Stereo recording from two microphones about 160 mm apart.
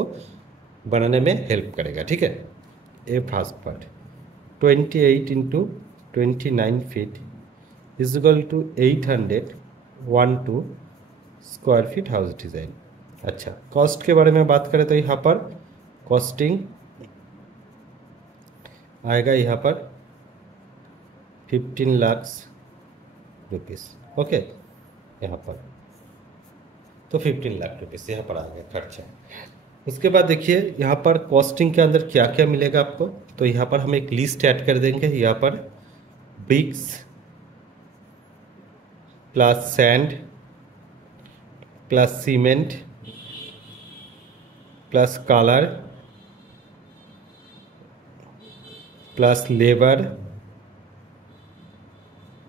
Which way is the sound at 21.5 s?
55° right (ahead or behind).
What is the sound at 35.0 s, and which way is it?
A man's voice, 50° right (ahead or behind).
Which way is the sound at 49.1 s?
55° right (ahead or behind).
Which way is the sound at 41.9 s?
55° right (ahead or behind).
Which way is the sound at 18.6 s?
60° right (ahead or behind).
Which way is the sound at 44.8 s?
55° right (ahead or behind).